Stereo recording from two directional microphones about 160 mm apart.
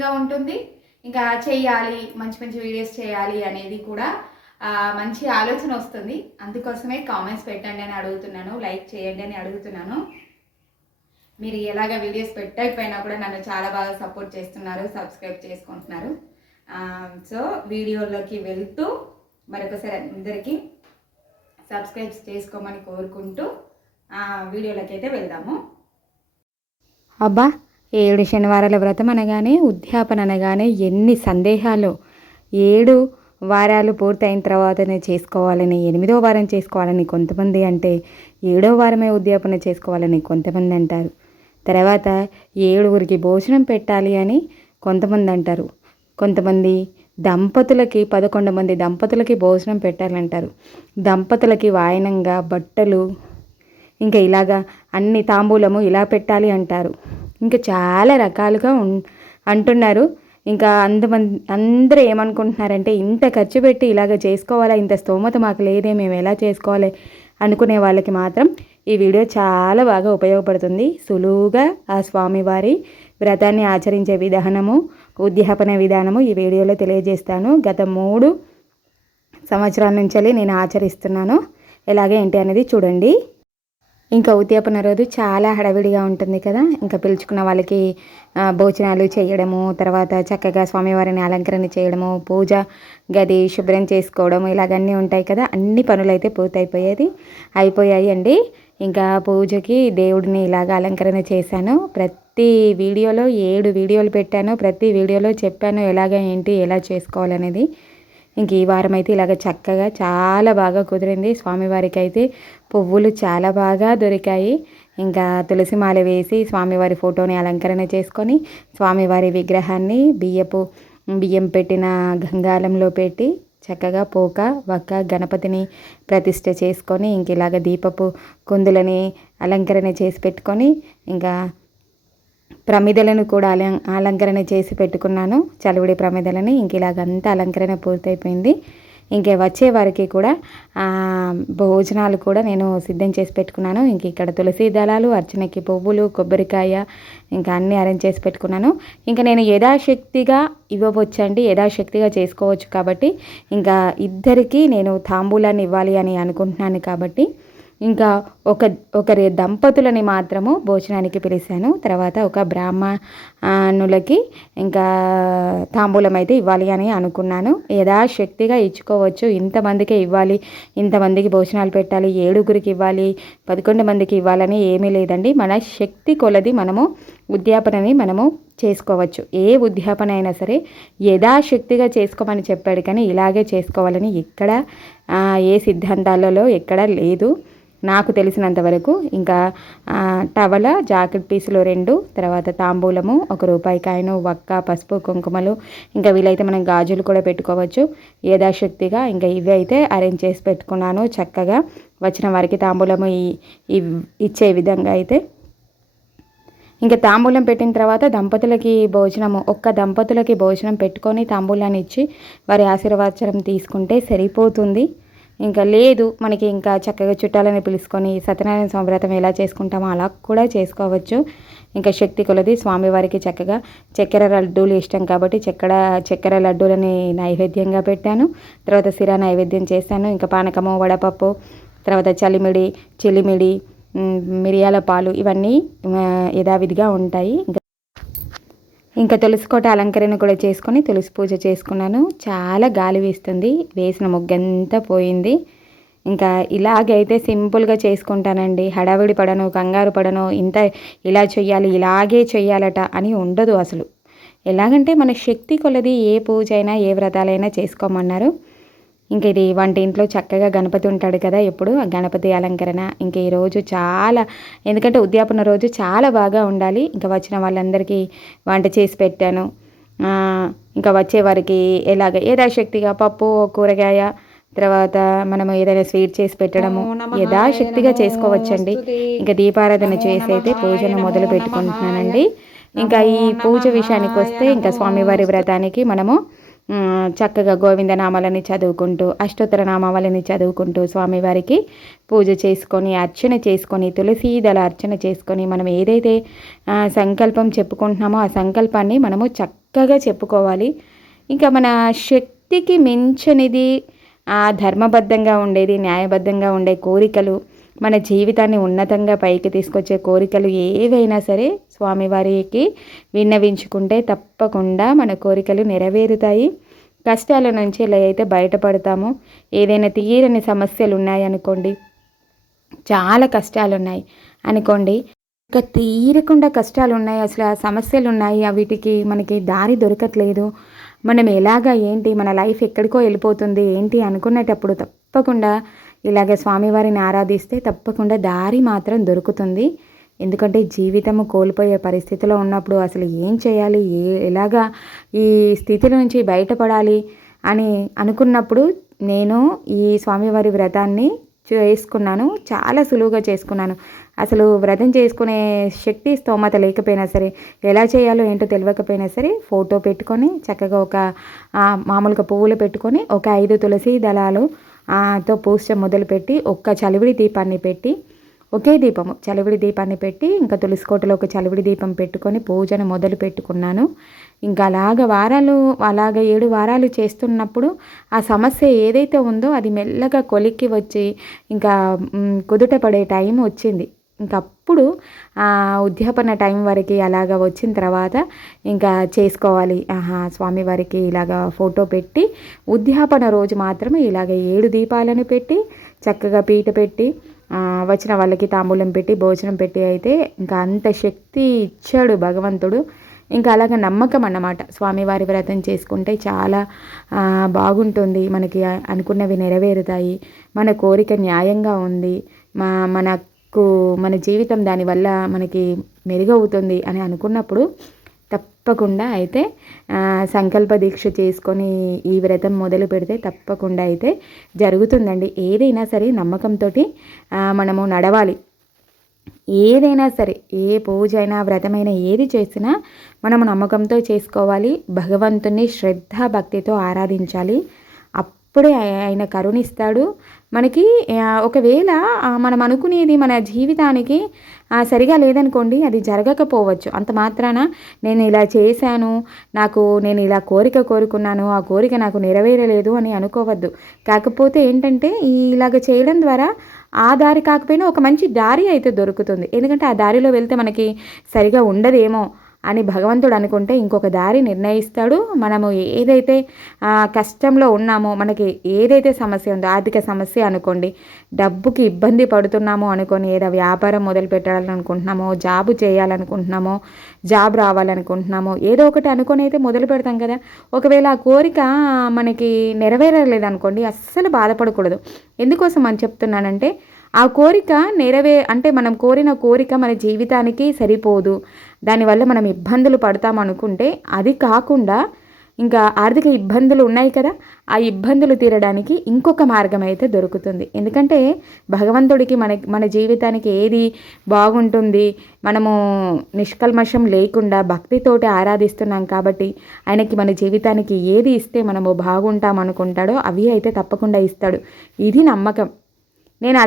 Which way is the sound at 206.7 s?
10° right (ahead or behind).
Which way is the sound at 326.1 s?
10° right (ahead or behind).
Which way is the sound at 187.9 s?
10° right (ahead or behind).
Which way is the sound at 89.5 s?
5° right (ahead or behind).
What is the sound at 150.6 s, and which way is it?
A woman's voice, 5° left (ahead or behind).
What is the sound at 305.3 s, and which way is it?
A woman's voice, 5° right (ahead or behind).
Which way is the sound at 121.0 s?
Centre (ahead or behind).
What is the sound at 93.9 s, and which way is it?
A woman's voice, 15° right (ahead or behind).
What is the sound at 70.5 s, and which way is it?
A woman's voice, 15° right (ahead or behind).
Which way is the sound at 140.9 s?
10° right (ahead or behind).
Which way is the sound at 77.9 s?
Centre (ahead or behind).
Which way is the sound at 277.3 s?
10° right (ahead or behind).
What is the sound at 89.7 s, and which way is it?
A woman's voice, 15° right (ahead or behind).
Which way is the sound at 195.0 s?
5° left (ahead or behind).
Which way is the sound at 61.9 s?
10° right (ahead or behind).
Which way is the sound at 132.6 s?
10° right (ahead or behind).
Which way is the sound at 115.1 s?
15° right (ahead or behind).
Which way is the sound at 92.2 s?
15° right (ahead or behind).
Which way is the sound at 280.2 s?
45° left (ahead or behind).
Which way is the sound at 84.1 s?
20° right (ahead or behind).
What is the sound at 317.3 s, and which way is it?
A woman's voice, 5° left (ahead or behind).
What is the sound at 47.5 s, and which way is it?
A woman's voice, 15° right (ahead or behind).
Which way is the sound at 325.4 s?
30° right (ahead or behind).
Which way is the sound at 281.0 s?
10° right (ahead or behind).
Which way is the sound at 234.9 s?
Centre (ahead or behind).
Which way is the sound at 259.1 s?
Centre (ahead or behind).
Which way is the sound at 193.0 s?
5° left (ahead or behind).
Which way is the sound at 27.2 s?
20° right (ahead or behind).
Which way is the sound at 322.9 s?
Centre (ahead or behind).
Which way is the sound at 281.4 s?
5° left (ahead or behind).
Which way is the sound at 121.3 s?
10° right (ahead or behind).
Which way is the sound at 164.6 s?
10° right (ahead or behind).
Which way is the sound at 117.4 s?
10° right (ahead or behind).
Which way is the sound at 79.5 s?
20° right (ahead or behind).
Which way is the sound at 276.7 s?
5° left (ahead or behind).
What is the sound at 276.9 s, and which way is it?
Speech, 20° left (ahead or behind).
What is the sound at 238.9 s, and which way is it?
A woman's voice, 10° right (ahead or behind).